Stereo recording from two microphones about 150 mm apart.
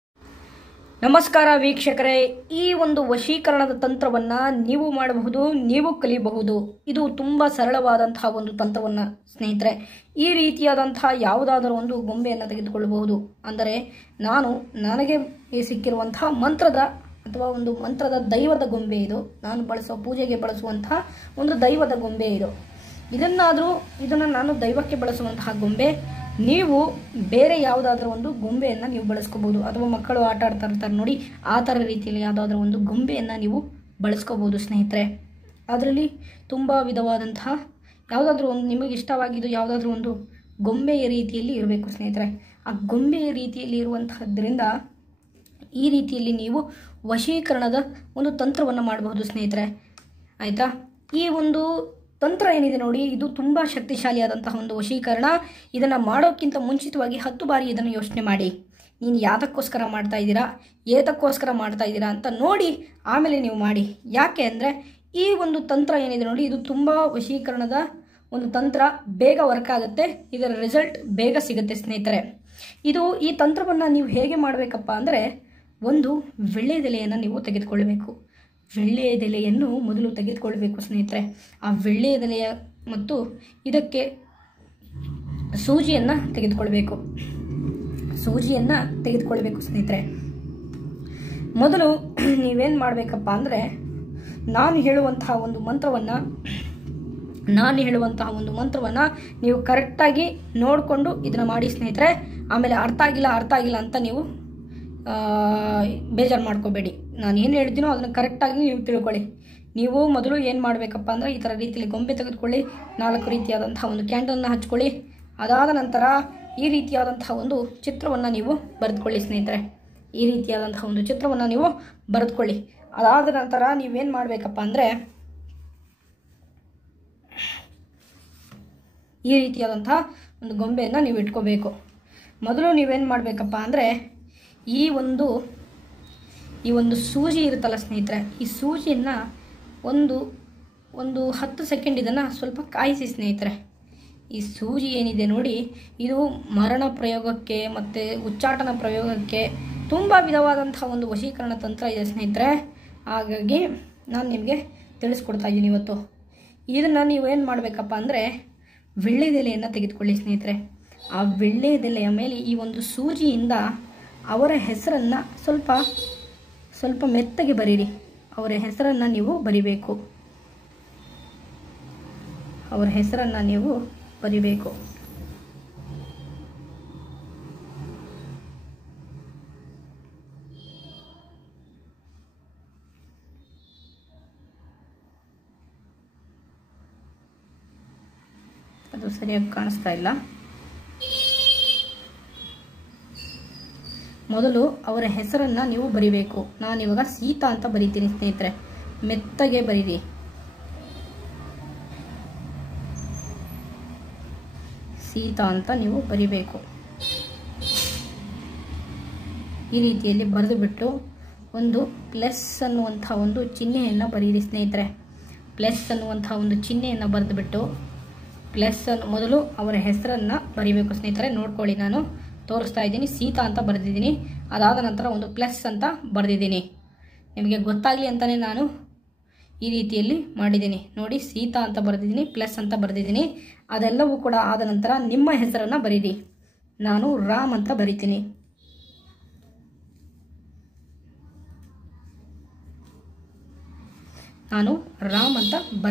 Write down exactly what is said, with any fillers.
ನಮಸ್ಕಾರ ವೀಕ್ಷಕರೇ, ಈ ಒಂದು ವಶೀಕರಣದ ತಂತ್ರವನ್ನು ನೀವು ಮಾಡಬಹುದು, ನೀವು ಕಲಿಯಬಹುದು. ಇದು ತುಂಬ ಸರಳವಾದಂತಹ ಒಂದು ತಂತ್ರವನ್ನು ಸ್ನೇಹಿತರೆ. ಈ ರೀತಿಯಾದಂತಹ ಯಾವುದಾದರೂ ಒಂದು ಗೊಂಬೆಯನ್ನು ತೆಗೆದುಕೊಳ್ಳಬಹುದು. ಅಂದರೆ ನಾನು ನನಗೆ ಸಿಕ್ಕಿರುವಂತಹ ಮಂತ್ರದ ಅಥವಾ ಒಂದು ಮಂತ್ರದ ದೈವದ ಗೊಂಬೆ ಇದು. ನಾನು ಬಳಸೋ ಪೂಜೆಗೆ ಬಳಸುವಂತಹ ಒಂದು ದೈವದ ಗೊಂಬೆ ಇದು. ಇದನ್ನಾದರೂ ಇದನ್ನು ನಾನು ದೈವಕ್ಕೆ ಬಳಸುವಂತಹ ಗೊಂಬೆ. ನೀವು ಬೇರೆ ಯಾವುದಾದ್ರೂ ಒಂದು ಗೊಂಬೆಯನ್ನು ನೀವು ಬಳಸ್ಕೋಬೋದು. ಅಥವಾ ಮಕ್ಕಳು ಆಟ ಆಡ್ತಾ ಇರ್ತಾರೆ ನೋಡಿ, ಆ ಥರ ರೀತಿಯಲ್ಲಿ ಯಾವುದಾದ್ರೂ ಒಂದು ಗೊಂಬೆಯನ್ನು ನೀವು ಬಳಸ್ಕೋಬೋದು ಸ್ನೇಹಿತರೆ. ಅದರಲ್ಲಿ ತುಂಬ ವಿಧವಾದಂತಹ ಯಾವುದಾದ್ರೂ ಒಂದು ನಿಮಗೆ ಇಷ್ಟವಾಗಿದ್ದು ಯಾವುದಾದ್ರೂ ಒಂದು ಗೊಂಬೆಯ ರೀತಿಯಲ್ಲಿ ಇರಬೇಕು ಸ್ನೇಹಿತರೆ. ಆ ಗೊಂಬೆಯ ರೀತಿಯಲ್ಲಿ ಇರುವಂತಹದ್ರಿಂದ ಈ ರೀತಿಯಲ್ಲಿ ನೀವು ವಶೀಕರಣದ ಒಂದು ತಂತ್ರವನ್ನು ಮಾಡಬಹುದು ಸ್ನೇಹಿತರೆ. ಆಯಿತಾ? ಈ ಒಂದು ತಂತ್ರ ಏನಿದೆ ನೋಡಿ, ಇದು ತುಂಬ ಶಕ್ತಿಶಾಲಿಯಾದಂತಹ ಒಂದು ವಶೀಕರಣ. ಇದನ್ನು ಮಾಡೋಕ್ಕಿಂತ ಮುಂಚಿತವಾಗಿ ಹತ್ತು ಬಾರಿ ಇದನ್ನು ಯೋಚನೆ ಮಾಡಿ. ನೀನು ಯಾವುದಕ್ಕೋಸ್ಕರ ಮಾಡ್ತಾ ಇದ್ದೀರಾ, ಏತಕ್ಕೋಸ್ಕರ ಮಾಡ್ತಾ ಇದ್ದೀರಾ ಅಂತ ನೋಡಿ ಆಮೇಲೆ ನೀವು ಮಾಡಿ. ಯಾಕೆ ಅಂದರೆ ಈ ಒಂದು ತಂತ್ರ ಏನಿದೆ ನೋಡಿ, ಇದು ತುಂಬ ವಶೀಕರಣದ ಒಂದು ತಂತ್ರ. ಬೇಗ ವರ್ಕ್ ಆಗುತ್ತೆ, ಇದರ ರಿಸಲ್ಟ್ ಬೇಗ ಸಿಗುತ್ತೆ ಸ್ನೇಹಿತರೆ. ಇದು ಈ ತಂತ್ರವನ್ನು ನೀವು ಹೇಗೆ ಮಾಡಬೇಕಪ್ಪ ಅಂದರೆ, ಒಂದು ವೀಳ್ಯದೆಲೆಯನ್ನು ನೀವು ತೆಗೆದುಕೊಳ್ಳಬೇಕು. ವೀಳ್ಯದೆಲೆಯನ್ನು ಮೊದಲು ತೆಗೆದುಕೊಳ್ಬೇಕು ಸ್ನೇಹಿತರೆ. ಆ ವೀಳ್ಯದೆಲೆಯ ಮತ್ತು ಇದಕ್ಕೆ ಸೂಜಿಯನ್ನು ತೆಗೆದುಕೊಳ್ಬೇಕು ಸೂಜಿಯನ್ನು ತೆಗೆದುಕೊಳ್ಬೇಕು ಸ್ನೇಹಿತರೆ. ಮೊದಲು ನೀವೇನು ಮಾಡಬೇಕಪ್ಪ ಅಂದರೆ, ನಾನು ಹೇಳುವಂತಹ ಒಂದು ಮಂತ್ರವನ್ನು ನಾನು ಹೇಳುವಂತಹ ಒಂದು ಮಂತ್ರವನ್ನು ನೀವು ಕರೆಕ್ಟಾಗಿ ನೋಡಿಕೊಂಡು ಇದನ್ನು ಮಾಡಿ ಸ್ನೇಹಿತರೆ. ಆಮೇಲೆ ಅರ್ಥ ಆಗಿಲ್ಲ ಅರ್ಥ ಆಗಿಲ್ಲ ಅಂತ ನೀವು ಬೇಜಾರು ಮಾಡ್ಕೋಬೇಡಿ. ನಾನು ಏನು ಹೇಳ್ತೀನೋ ಅದನ್ನು ಕರೆಕ್ಟಾಗಿ ನೀವು ತಿಳ್ಕೊಳ್ಳಿ. ನೀವು ಮೊದಲು ಏನು ಮಾಡಬೇಕಪ್ಪ ಅಂದರೆ, ಈ ಥರ ರೀತಿಯಲ್ಲಿ ಗೊಂಬೆ ತೆಗೆದುಕೊಳ್ಳಿ, ನಾಲ್ಕು ರೀತಿಯಾದಂತಹ ಒಂದು ಕ್ಯಾಂಡಲನ್ನು ಹಚ್ಕೊಳ್ಳಿ. ಅದಾದ ನಂತರ ಈ ರೀತಿಯಾದಂತಹ ಒಂದು ಚಿತ್ರವನ್ನು ನೀವು ಬರೆದುಕೊಳ್ಳಿ ಸ್ನೇಹಿತರೆ. ಈ ರೀತಿಯಾದಂತಹ ಒಂದು ಚಿತ್ರವನ್ನು ನೀವು ಬರೆದುಕೊಳ್ಳಿ. ಅದಾದ ನಂತರ ನೀವೇನು ಮಾಡಬೇಕಪ್ಪ ಅಂದರೆ, ಈ ರೀತಿಯಾದಂತಹ ಒಂದು ಗೊಂಬೆಯನ್ನು ನೀವು ಇಟ್ಕೋಬೇಕು. ಮೊದಲು ನೀವೇನು ಮಾಡಬೇಕಪ್ಪ ಅಂದರೆ, ಈ ಒಂದು ಈ ಒಂದು ಸೂಜಿ ಇರುತ್ತಲ್ಲ ಸ್ನೇಹಿತರೆ, ಈ ಸೂಜಿಯನ್ನು ಒಂದು ಒಂದು ಹತ್ತು ಸೆಕೆಂಡ್ ಇದನ್ನು ಸ್ವಲ್ಪ ಕಾಯಿಸಿ ಸ್ನೇಹಿತರೆ. ಈ ಸೂಜಿ ಏನಿದೆ ನೋಡಿ, ಇದು ಮರಣ ಪ್ರಯೋಗಕ್ಕೆ ಮತ್ತು ಉಚ್ಚಾಟನ ಪ್ರಯೋಗಕ್ಕೆ ತುಂಬ ವಿಧವಾದಂಥ ಒಂದು ವಶೀಕರಣ ತಂತ್ರ ಇದೆ ಸ್ನೇಹಿತರೆ. ಹಾಗಾಗಿ ನಾನು ನಿಮಗೆ ತಿಳಿಸ್ಕೊಡ್ತಾ ಇದ್ದೀನಿ ಇವತ್ತು. ಇದನ್ನು ನೀವು ಏನು ಮಾಡಬೇಕಪ್ಪ ಅಂದರೆ, ವೀಳ್ಯದೆಲೆಯನ್ನು ತೆಗೆದುಕೊಳ್ಳಿ ಸ್ನೇಹಿತರೆ. ಆ ವೀಳ್ಯದೆಲೆಯ ಮೇಲೆ ಈ ಒಂದು ಸೂಜಿಯಿಂದ ಅವರ ಹೆಸರನ್ನು ಸ್ವಲ್ಪ ಸ್ವಲ್ಪ ಮೆತ್ತಗೆ ಬರೀರಿ. ಅವರ ಹೆಸರನ್ನು ನೀವು ಬರಿಬೇಕು ಅವರ ಹೆಸರನ್ನು ನೀವು ಬರಿಬೇಕು ಅದು ಸರಿಯಾಗಿ ಕಾಣಿಸ್ತಾ ಇಲ್ಲ. ಮೊದಲು ಅವರ ಹೆಸರನ್ನು ನೀವು ಬರಿಬೇಕು. ನಾನಿವಾಗ ಸೀತಾ ಅಂತ ಬರಿತೀನಿ ಸ್ನೇಹಿತರೆ. ಮೆತ್ತಗೆ ಬರೀರಿ. ಸೀತಾ ಅಂತ ನೀವು ಬರಿಬೇಕು. ಈ ರೀತಿಯಲ್ಲಿ ಬರೆದು ಬಿಟ್ಟು ಒಂದು ಪ್ಲಸ್ ಅನ್ನುವಂಥ ಒಂದು ಚಿಹ್ನೆಯನ್ನು ಬರೀರಿ ಸ್ನೇಹಿತರೆ. ಪ್ಲಸ್ ಅನ್ನುವಂಥ ಒಂದು ಚಿಹ್ನೆಯನ್ನು ಬರೆದು ಬಿಟ್ಟು ಪ್ಲಸ್ ಅನ್ನು ಮೊದಲು ಅವರ ಹೆಸರನ್ನು ಬರಿಬೇಕು ಸ್ನೇಹಿತರೆ. ನೋಡ್ಕೊಳ್ಳಿ, ನಾನು ತೋರಿಸ್ತಾ ಇದ್ದೀನಿ. ಸೀತಾ ಅಂತ ಬರೆದಿದ್ದೀನಿ. ಅದಾದ ನಂತರ ಒಂದು ಪ್ಲಸ್ ಅಂತ ಬರೆದಿದ್ದೀನಿ. ನಿಮಗೆ ಗೊತ್ತಾಗಲಿ ಅಂತಲೇ ನಾನು ಈ ರೀತಿಯಲ್ಲಿ ಮಾಡಿದ್ದೀನಿ ನೋಡಿ. ಸೀತಾ ಅಂತ ಬರೆದಿದ್ದೀನಿ, ಪ್ಲಸ್ ಅಂತ ಬರೆದಿದ್ದೀನಿ. ಅದೆಲ್ಲವೂ ಕೂಡ ಆದ ನಂತರ ನಿಮ್ಮ ಹೆಸರನ್ನು ಬರೀರಿ. ನಾನು ರಾಮ್ ಅಂತ ಬರಿತೀನಿ. ನಾನು ರಾಮ್ ಅಂತ ಬರಿ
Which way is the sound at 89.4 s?
15° left (ahead or behind).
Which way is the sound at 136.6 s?
5° left (ahead or behind).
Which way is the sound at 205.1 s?
20° left (ahead or behind).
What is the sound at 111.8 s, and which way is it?
A woman's voice, centre (ahead or behind).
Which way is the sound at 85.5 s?
5° left (ahead or behind).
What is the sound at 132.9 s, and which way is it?
A woman's voice, 10° left (ahead or behind).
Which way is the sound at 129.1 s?
10° left (ahead or behind).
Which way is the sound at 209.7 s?
20° left (ahead or behind).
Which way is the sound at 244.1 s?
10° left (ahead or behind).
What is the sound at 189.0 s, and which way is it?
A woman's voice, 20° left (ahead or behind).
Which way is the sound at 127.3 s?
25° left (ahead or behind).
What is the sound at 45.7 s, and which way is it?
A woman's voice, 5° left (ahead or behind).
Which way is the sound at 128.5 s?
5° right (ahead or behind).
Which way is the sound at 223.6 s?
5° left (ahead or behind).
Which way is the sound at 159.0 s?
5° left (ahead or behind).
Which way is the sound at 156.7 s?
15° right (ahead or behind).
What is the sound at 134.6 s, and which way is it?
A woman's voice, centre (ahead or behind).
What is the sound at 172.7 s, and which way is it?
Speech, 15° left (ahead or behind).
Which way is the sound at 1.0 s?
Centre (ahead or behind).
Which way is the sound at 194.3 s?
20° left (ahead or behind).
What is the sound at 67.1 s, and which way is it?
A woman's voice, 5° right (ahead or behind).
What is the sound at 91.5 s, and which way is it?
A woman's voice, 20° left (ahead or behind).